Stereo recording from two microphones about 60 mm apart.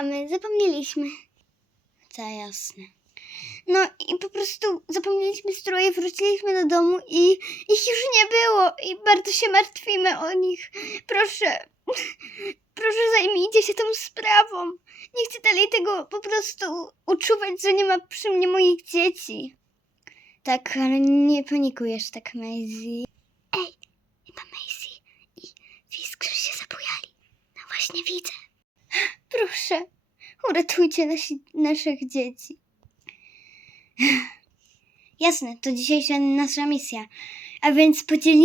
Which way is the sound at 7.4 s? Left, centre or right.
Left.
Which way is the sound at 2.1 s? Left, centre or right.
Left.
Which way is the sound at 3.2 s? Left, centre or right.
Left.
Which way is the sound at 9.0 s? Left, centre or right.
Left.